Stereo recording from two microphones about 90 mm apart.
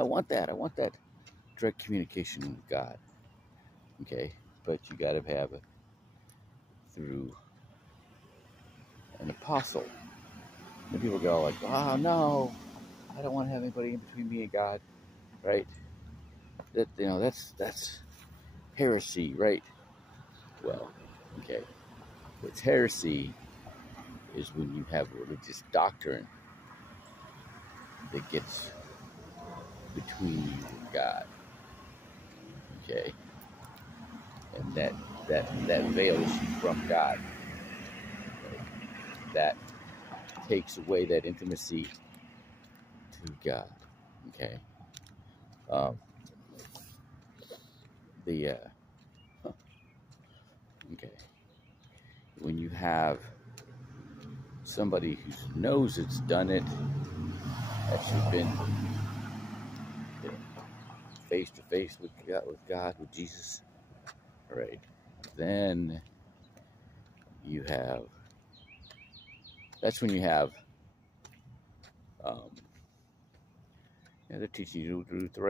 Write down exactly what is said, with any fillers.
I want that. I want that direct communication with God. Okay, but you got to have it through an apostle. And people go like, "Oh no, I don't want to have anybody in between me and God," right? That you know, that's that's heresy, right? Well, okay, what's heresy is when you have religious doctrine that gets between you and God. Okay, and that that that veils you from God. Right? That takes away that intimacy to God. Okay. Um, the uh, huh. okay. When you have somebody who knows it's done it, actually been face to face with God, with God, with Jesus, all right, then you have, that's when you have, um, yeah, they're teaching you to do the right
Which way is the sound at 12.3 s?
Centre (ahead or behind).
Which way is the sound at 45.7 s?
35° left (ahead or behind).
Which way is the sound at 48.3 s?
35° left (ahead or behind).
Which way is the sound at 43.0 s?
40° left (ahead or behind).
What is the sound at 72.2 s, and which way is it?
Speech, 35° left (ahead or behind).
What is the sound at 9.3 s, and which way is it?
Speech, 30° left (ahead or behind).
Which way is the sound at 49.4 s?
45° left (ahead or behind).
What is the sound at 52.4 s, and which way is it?
Speech, 35° left (ahead or behind).